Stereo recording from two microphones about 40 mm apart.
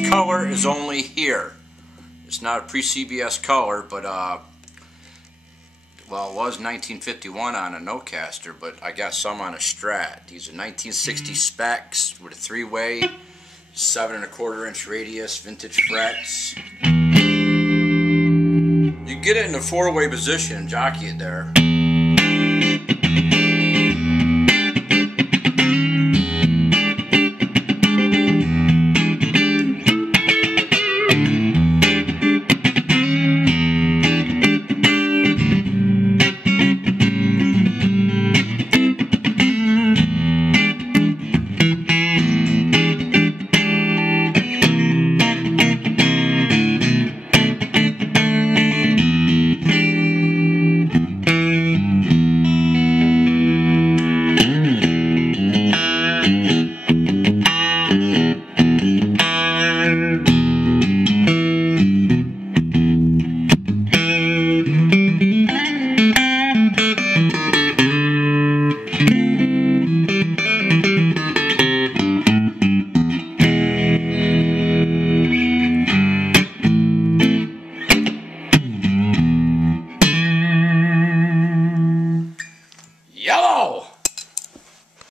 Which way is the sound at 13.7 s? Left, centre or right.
Centre.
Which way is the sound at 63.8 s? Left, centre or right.
Right.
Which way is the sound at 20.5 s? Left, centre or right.
Centre.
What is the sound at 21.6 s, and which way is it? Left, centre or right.
Music, right.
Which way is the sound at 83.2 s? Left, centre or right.
Centre.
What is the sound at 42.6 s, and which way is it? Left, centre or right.
Music, right.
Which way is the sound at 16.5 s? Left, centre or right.
Right.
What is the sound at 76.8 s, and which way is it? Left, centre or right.
Music, right.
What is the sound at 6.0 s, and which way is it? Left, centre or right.
Speech, centre.